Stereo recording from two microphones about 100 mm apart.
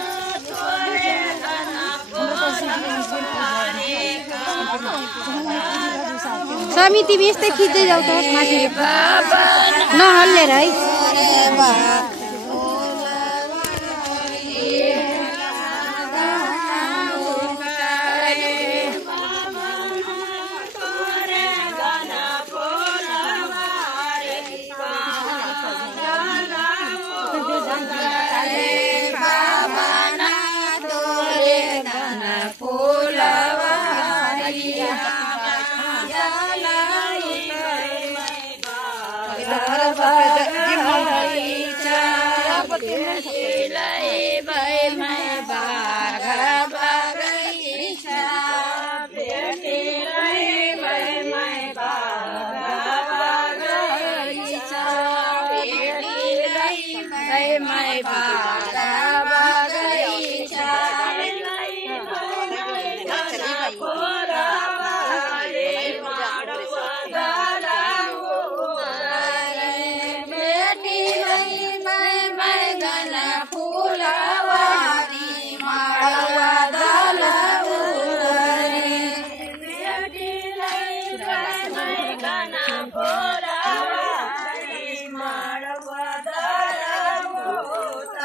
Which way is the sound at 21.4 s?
35° right (ahead or behind).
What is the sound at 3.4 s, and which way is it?
Music, centre (ahead or behind).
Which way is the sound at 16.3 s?
15° left (ahead or behind).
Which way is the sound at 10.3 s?
15° right (ahead or behind).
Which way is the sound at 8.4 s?
10° left (ahead or behind).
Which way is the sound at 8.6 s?
5° right (ahead or behind).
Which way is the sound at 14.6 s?
90° left.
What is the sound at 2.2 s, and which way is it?
A capella, centre (ahead or behind).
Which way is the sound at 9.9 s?
Centre (ahead or behind).